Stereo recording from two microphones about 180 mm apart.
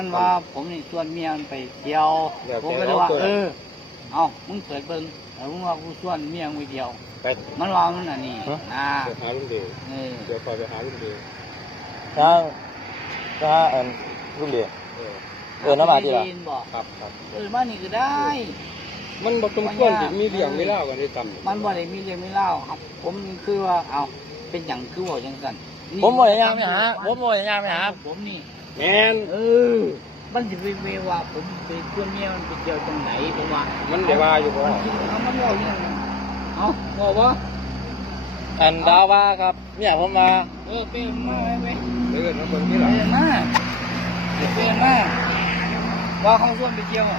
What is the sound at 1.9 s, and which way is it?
Speech, 5° left (ahead or behind).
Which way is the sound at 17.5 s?
Centre (ahead or behind).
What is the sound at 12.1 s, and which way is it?
Speech, 15° right (ahead or behind).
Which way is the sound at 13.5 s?
15° right (ahead or behind).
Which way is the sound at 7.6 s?
5° left (ahead or behind).